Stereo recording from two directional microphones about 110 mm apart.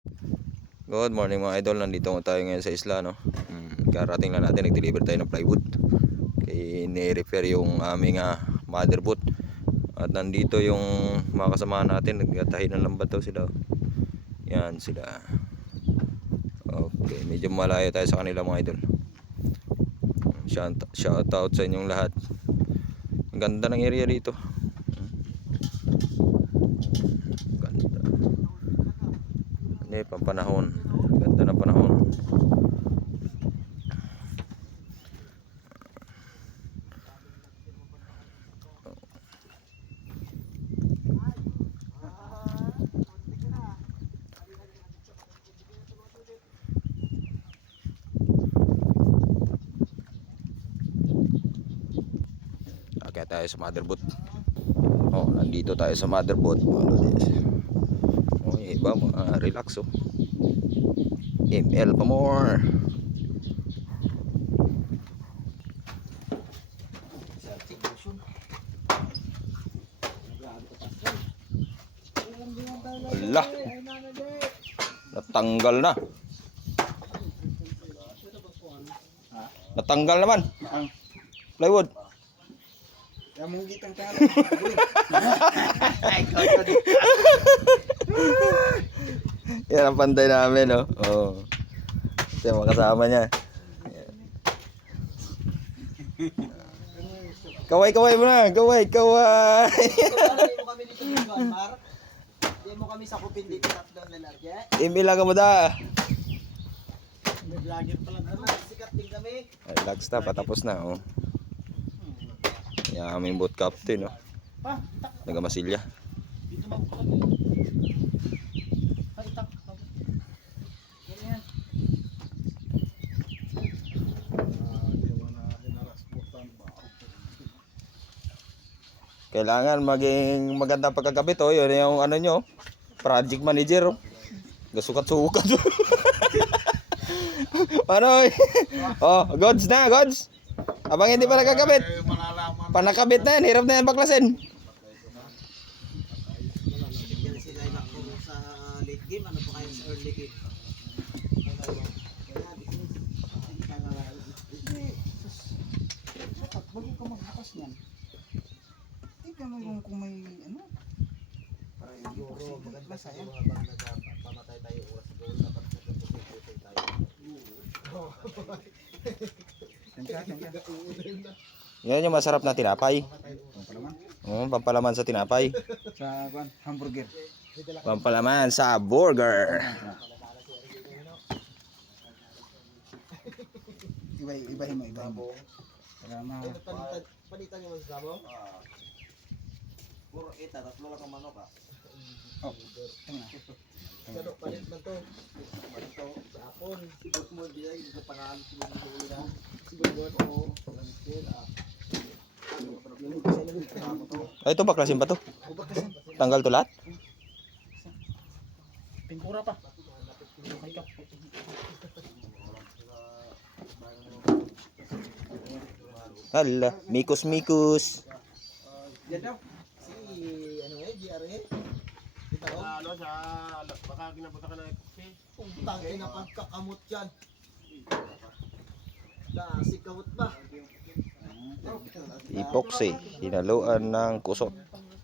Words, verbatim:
Good morning mga idol, nandito tayo ngayon sa isla, no? Hmm, karating lang natin, nag-deliver tayo ng plywood. Okay, ni-repair yung aming uh, motherboard. At nandito yung mga kasamahan natin, nagtahi ng lambat daw sila. Yan sila. Okay, medyo malayo tayo sa kanila mga idol. Shout out sa inyong lahat. Ang ganda ng area dito. Ganda. Ini pampanahon. Ganda ng panahon. Kaya tayo sa motherboard. Oh, nandito tayo sa motherboard. Oh, iba mo, uh, relax oh. M L pa more. Wala. Natanggal na. Natanggal naman. Plywood. Kamu gitang kala. Yan ang panday namin, no? Oh. Ito yung makasama niya. Kaway-kaway mo na. Kaway, kaway. Hindi mo kami dito ng Gunmar. Hindi mo kami sakupin dito up down na larga. Imilang ka mo da. May vlogger pala naman. Sikat din kami. Relax na, patapos na, oh. Yan aming boat captain, no? Nagamasilya. Kailangan maging maganda pagkakabit, oh. Yun yung ano nyo, project manager, oh. Gasukat-sukat. Ano, oh, gods na, gods. Abang hindi pa nakakabit. Panakabit na yan, hirap na yan baklasin. Sila yung sa late game, ano pa kayo sa early game? Bago ka magbukas niyan, tingnan mo yung kung may ano, para yung maganda sa'yo. Pamatay tayo oras siguro, dapat nagpapusay tayo. Yan yung masarap na tinapay. Pampalaman. Oo, pampalaman sa tinapay. Sa hamburger. Pampalaman sa burger. Iba ibahin mo, ibahin mo. Para ma palitan yung sabo. Ah. Puro eta, tatlo lang ang manok ah. Oh. Sanok palit na to. Ito sa apon. Sibot mo diya, hindi ka pangalan sibot mo ulo. Sibot mo. Ay, ito baklasin ba to? Tanggal to lahat? Pintura pa. Hala, mikus-mikus. Yan daw. Si ano eh, G R A. Ito ano sa baka ginabuta ka na eh. Puntang ina pagkakamot yan. Dasi kamot ba? Epoxy, hinaluan ng kusot.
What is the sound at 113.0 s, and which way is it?
Speech, 10° left (ahead or behind).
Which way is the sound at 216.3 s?
30° left (ahead or behind).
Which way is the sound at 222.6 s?
15° left (ahead or behind).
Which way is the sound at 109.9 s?
25° left (ahead or behind).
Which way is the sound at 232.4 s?
5° left (ahead or behind).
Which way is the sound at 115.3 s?
5° left (ahead or behind).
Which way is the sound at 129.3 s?
25° left (ahead or behind).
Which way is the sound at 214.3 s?
Centre (ahead or behind).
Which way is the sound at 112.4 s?
90° right.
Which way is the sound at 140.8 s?
35° right (ahead or behind).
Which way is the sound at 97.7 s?
25° left (ahead or behind).